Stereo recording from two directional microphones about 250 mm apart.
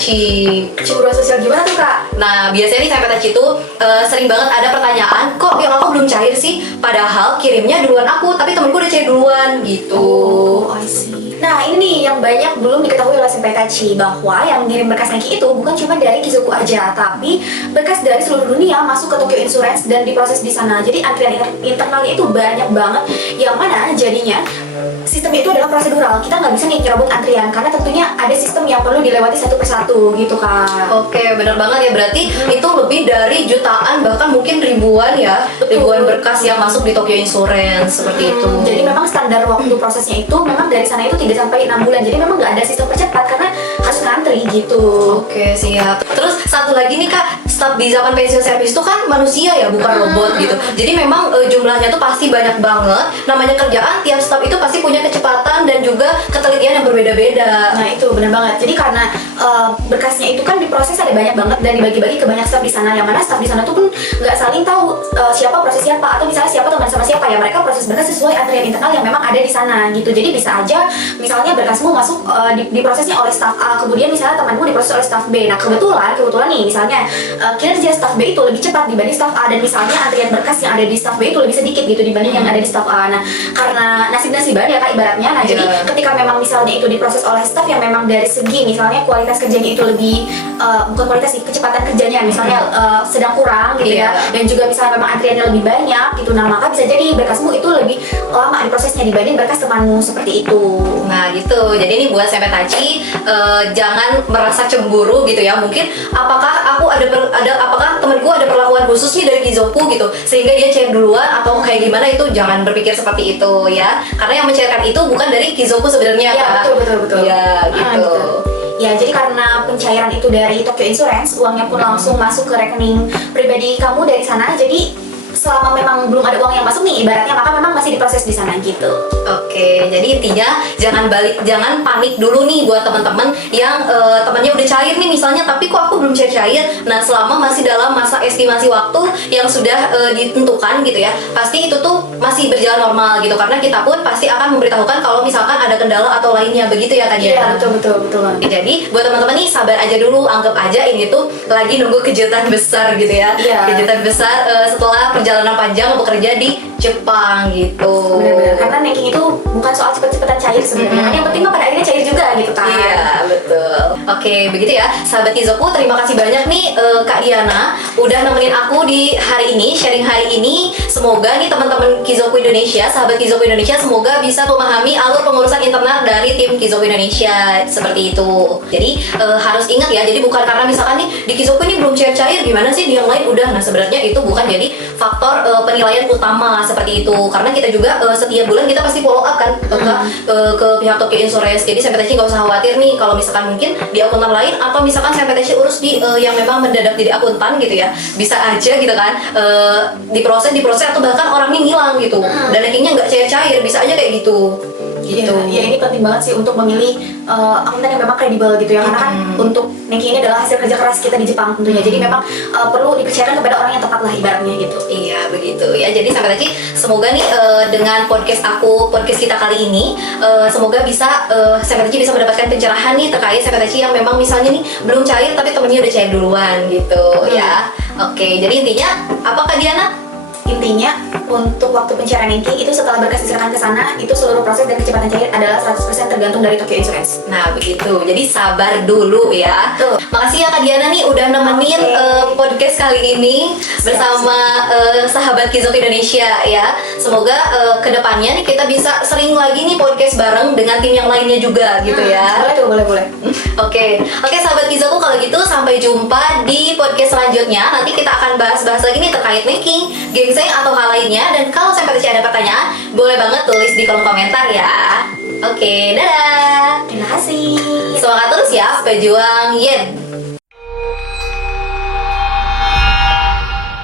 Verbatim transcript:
cemburu sosial gimana tuh Kak? Nah biasanya nih Sampai Touch itu uh, sering banget ada pertanyaan, kok yang aku belum cair sih? Padahal kirimnya duluan aku, tapi temenku udah cair duluan gitu. Oh, I see. Nah ini yang banyak belum diketahui oleh Sampai Touch, bahwa yang ngirim berkas Nike itu bukan cuma dari Kizoku aja, tapi berkas dari seluruh dunia masuk ke Tokyo Insurance dan diproses di sana. Jadi antrian internalnya itu banyak banget, yang mana jadinya sistemnya itu adalah prosedural. Kita nggak bisa nih nyerobot antrian karena tentunya ada sistem yang perlu dilewati satu persatu gitu Kak. Oke, bener banget ya. Berarti hmm. itu lebih dari jutaan, bahkan mungkin ribuan ya. Betul. Ribuan berkas yang masuk di Tokyo Insurance seperti hmm. itu. Jadi memang standar waktu prosesnya itu memang dari sana itu tidak sampai enam bulan. Jadi memang nggak ada sistem percepat karena harus ngantri gitu. Oke, siap. Terus satu lagi nih Kak, staf di Japan Pension Service itu kan manusia ya, bukan hmm. robot gitu. Jadi memang e, jumlahnya tuh pasti banyak banget. Namanya kerjaan, tiap staf itu pasti punya kecepatan dan juga ketelitian yang berbeda-beda. Nah itu benar banget. Jadi karena uh, berkasnya itu kan diproses ada banyak banget dan dibagi-bagi ke banyak staf di sana, yang mana staf di sana tuh pun nggak saling tahu uh, siapa proses siapa, atau misalnya siapa teman sama siapa ya. Mereka proses berkas sesuai antrian internal yang memang ada di sana gitu. Jadi bisa aja misalnya berkasmu masuk uh, di, diprosesnya oleh staf A, kemudian misalnya temanmu diproses oleh staf B. Nah kebetulan kebetulan nih misalnya uh, kinerja staf B itu lebih cepat dibanding staf A, dan misalnya antrian berkas yang ada di staf B itu lebih sedikit gitu dibanding hmm. yang ada di staf A. Nah karena nasib-nasiban ya Kak ibaratnya. Nah yeah. jadi ketika memang misalnya itu diproses oleh staf yang memang dari segi misalnya kualitas kerjanya itu lebih uh, bukan kualitas sih, kecepatan kerjanya misalnya uh, sedang kurang gitu yeah. ya, dan juga misalnya memang antriannya lebih banyak gitu, nah maka bisa jadi berkasmu itu lebih lama diprosesnya dibanding berkas temanmu seperti itu. Nah gitu, jadi ini buat Sampai Touch uh, jangan merasa cemburu gitu ya. Mungkin apakah aku ada per, ada apakah temanku ada perlakuan khusus nih dari Kizoku gitu sehingga dia cair duluan atau kayak gimana, itu jangan berpikir seperti itu ya, karena yang mencairkan itu bukan dari Kizoku sebenarnya ya, betul betul betul ya gitu. Ah, gitu. Ya, jadi karena pencairan itu dari Tokyo Insurance, uangnya pun langsung masuk ke rekening pribadi kamu dari sana. Jadi selama memang belum ada uang yang masuk nih ibaratnya, maka memang masih diproses di sana gitu. Oke, jadi intinya jangan balik, jangan panik dulu nih buat teman-teman yang uh, temannya udah cair nih misalnya, tapi kok aku belum cair-cair. Nah, selama masih dalam masa estimasi waktu yang sudah uh, ditentukan gitu ya, pasti itu tuh masih berjalan normal gitu, karena kita pun pasti akan memberitahukan kalau misalkan ada kendala atau lainnya, begitu ya Kak Diana? Iya, betul betul betul. Jadi buat teman-teman nih sabar aja dulu, anggap aja ini tuh lagi nunggu kejutan besar gitu ya. Iya. Kejutan besar uh, setelah perjalanan panjang bekerja di Jepang gitu. Benar-benar, karena Nike itu bukan soal cepet-cepetan cair sebenarnya. Mm-hmm. Yang penting mah pada akhirnya cair juga gitu kan. Iya, betul. Oke, begitu ya sahabat Kizoku, terima kasih banyak nih uh, Kak Diana udah nemenin aku di hari ini, sharing hari ini. Semoga nih teman-teman Kizoku Indonesia, sahabat Kizoku Indonesia, semoga bisa memahami alur pengurusan internal dari tim Kizoku Indonesia seperti itu. Jadi uh, harus ingat ya, jadi bukan karena misalkan nih di Kizoku ini belum cair-cair, gimana sih di yang lain udah. Nah sebenarnya itu bukan jadi faktor uh, penilaian utama seperti itu, karena kita juga uh, setiap bulan kita pasti follow up kan ke, mm. ke, ke pihak Tokyo Insurance. Jadi Sampai Touch nggak usah khawatir nih kalau misalkan mungkin di akuntan lain, atau misalkan Sampai Touch urus di uh, yang memang mendadak jadi akuntan gitu ya, bisa aja gitu kan uh, diproses diproses atau bahkan orangnya ngilang gitu, mm. dan rankingnya nggak cair-cair, bisa aja kayak gitu. Gitu. Ya, ya ini penting banget sih untuk memilih uh, akuntan yang memang kredibel gitu ya, karena kan hmm. untuk Nike ini adalah hasil kerja keras kita di Jepang tentunya, jadi memang uh, perlu dipercayakan kepada orang yang tepat lah ibaratnya gitu. Iya begitu ya, jadi Sampai Touch semoga nih uh, dengan podcast aku, podcast kita kali ini uh, semoga bisa uh, Sampai Touch bisa mendapatkan pencerahan nih terkait Sampai Touch yang memang misalnya nih belum cair tapi temennya udah cair duluan gitu hmm. ya. Oke, jadi intinya apa Kak Diana? Intinya untuk waktu pencairan Nike itu setelah berkas diserahkan ke sana, itu seluruh proses dan kecepatan cair adalah seratus persen tergantung dari Tokyo Insurance. Nah begitu, jadi sabar dulu ya. Tuh. Makasih ya Kak Diana nih udah nemenin okay. uh, podcast kali ini siap, bersama uh, sahabat Kizoku Indonesia ya. Semoga uh, kedepannya nih kita bisa sering lagi nih podcast bareng dengan tim yang lainnya juga gitu hmm, ya. Boleh tuh, boleh boleh. Oke, oke sahabat Kizoku, kalau gitu sampai jumpa di podcast selanjutnya. Nanti kita akan bahas-bahas lagi nih terkait Nike, ginseng atau hal lainnya. Dan kalau Sampai Touch ada pertanyaan, boleh banget tulis di kolom komentar ya. Oke, dadah. Terima kasih. Semangat terus ya, pejuang Yen.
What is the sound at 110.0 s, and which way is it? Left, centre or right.
A woman's voice, centre.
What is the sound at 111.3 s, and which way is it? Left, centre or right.
A woman's voice, centre.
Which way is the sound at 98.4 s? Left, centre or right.
Centre.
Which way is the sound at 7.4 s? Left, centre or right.
Centre.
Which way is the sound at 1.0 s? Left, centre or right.
Centre.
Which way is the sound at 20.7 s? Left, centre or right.
Centre.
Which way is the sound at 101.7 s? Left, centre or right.
Centre.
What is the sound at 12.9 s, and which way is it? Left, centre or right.
A woman's voice, centre.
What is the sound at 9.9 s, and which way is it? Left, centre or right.
Music, right.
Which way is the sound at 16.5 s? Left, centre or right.
Centre.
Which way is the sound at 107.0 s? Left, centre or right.
Centre.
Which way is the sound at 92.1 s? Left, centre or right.
Centre.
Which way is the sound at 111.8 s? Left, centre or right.
Centre.